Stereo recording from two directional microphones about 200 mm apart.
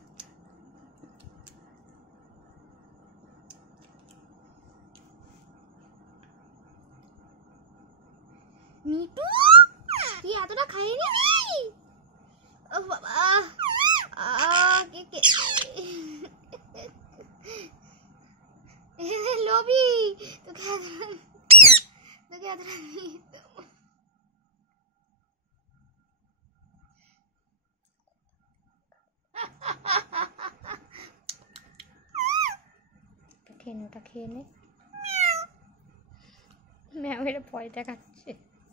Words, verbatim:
Me too তুই এতটা খাইয়ে নিবি? ও বাবা কে কে লোভি তোকে তোকে এতটা খেয়ে নে ওটা খেয়ে নে ম্যাম এটা পয়টা খাচ্ছে।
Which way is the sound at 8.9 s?
25° right (ahead or behind).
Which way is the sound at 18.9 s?
30° right (ahead or behind).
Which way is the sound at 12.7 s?
25° right (ahead or behind).